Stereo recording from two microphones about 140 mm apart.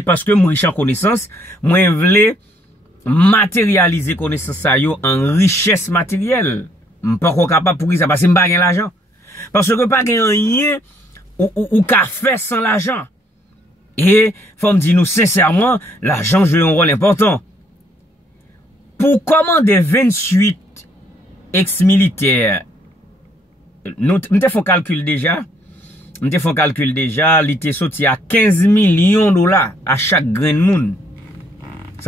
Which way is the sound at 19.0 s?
15° left (ahead or behind).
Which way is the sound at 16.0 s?
15° left (ahead or behind).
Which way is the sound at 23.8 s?
15° left (ahead or behind).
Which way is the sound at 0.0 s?
15° left (ahead or behind).